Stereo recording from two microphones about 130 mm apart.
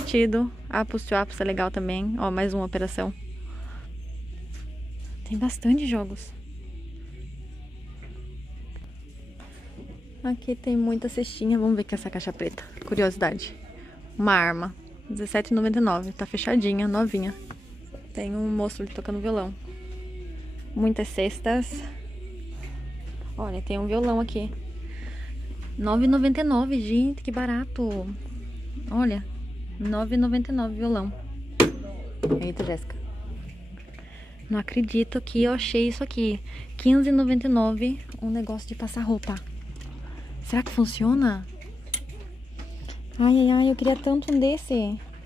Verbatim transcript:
Tido. A Pustiopus é legal também. Ó, mais uma operação. Tem bastante jogos. Aqui tem muita cestinha. Vamos ver que é essa caixa preta. Curiosidade. Uma arma. dezessete reais e noventa e nove centavos. Tá fechadinha, novinha. Tem um moço ali tocando violão. Muitas cestas. Olha, tem um violão aqui. nove reais e noventa e nove centavos, gente, que barato. Olha, nove reais e noventa e nove centavos violão. Eita, Jéssica. Não acredito que eu achei isso aqui. quinze reais e noventa e nove centavos, um negócio de passar roupa. Será que funciona? Ai, ai, ai, eu queria tanto um desse.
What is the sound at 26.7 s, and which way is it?
Speech, 10° left (ahead or behind).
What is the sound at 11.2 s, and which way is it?
A woman's voice, 40° left (ahead or behind).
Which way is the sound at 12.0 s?
20° left (ahead or behind).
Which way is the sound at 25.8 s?
5° right (ahead or behind).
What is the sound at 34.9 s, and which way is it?
Speech, 15° left (ahead or behind).